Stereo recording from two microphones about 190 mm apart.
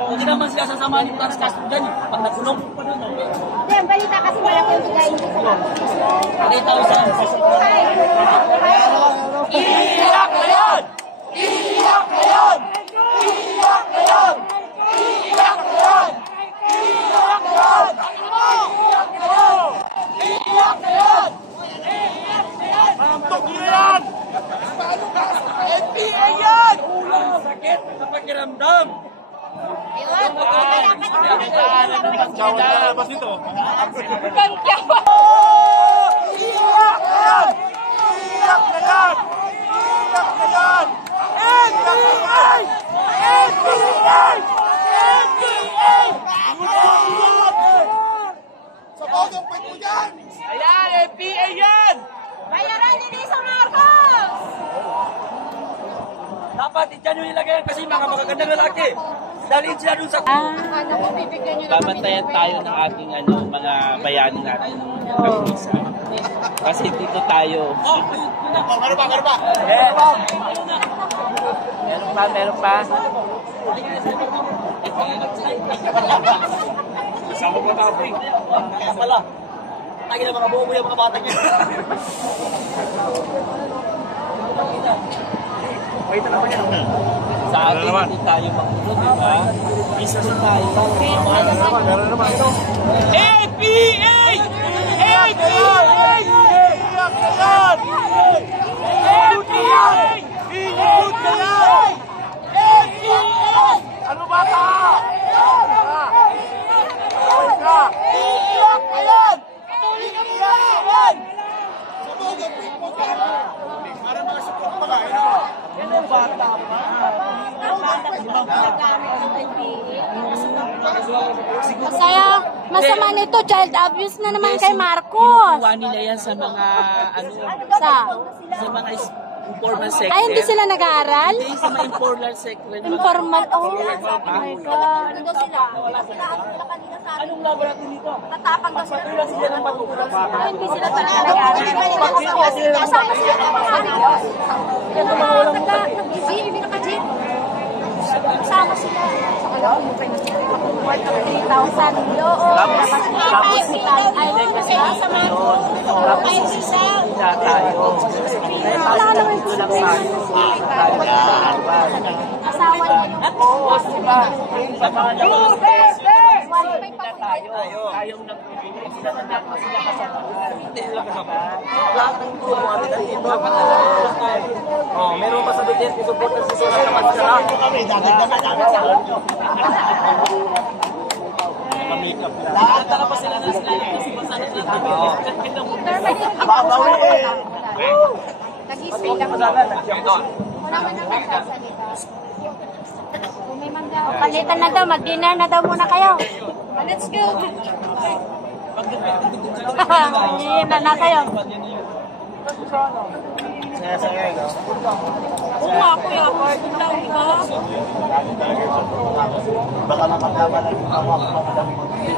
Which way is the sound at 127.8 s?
20° right (ahead or behind).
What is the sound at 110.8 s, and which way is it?
Crowd, 20° right (ahead or behind).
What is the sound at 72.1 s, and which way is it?
A man's voice, 10° right (ahead or behind).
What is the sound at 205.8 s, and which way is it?
A woman's voice, 30° left (ahead or behind).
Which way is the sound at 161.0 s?
30° left (ahead or behind).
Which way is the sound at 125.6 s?
60° right (ahead or behind).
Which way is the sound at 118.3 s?
45° right (ahead or behind).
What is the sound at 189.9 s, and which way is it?
A man's voice, 25° right (ahead or behind).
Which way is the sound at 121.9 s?
25° right (ahead or behind).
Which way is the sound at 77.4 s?
45° right (ahead or behind).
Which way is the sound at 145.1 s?
10° left (ahead or behind).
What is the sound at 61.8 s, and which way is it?
Speech, 35° right (ahead or behind).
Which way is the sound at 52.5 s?
55° right (ahead or behind).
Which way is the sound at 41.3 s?
15° right (ahead or behind).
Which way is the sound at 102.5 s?
25° right (ahead or behind).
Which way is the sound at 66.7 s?
35° right (ahead or behind).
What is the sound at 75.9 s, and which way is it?
A man's voice, 35° right (ahead or behind).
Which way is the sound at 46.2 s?
40° left (ahead or behind).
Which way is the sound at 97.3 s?
Centre (ahead or behind).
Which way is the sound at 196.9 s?
40° left (ahead or behind).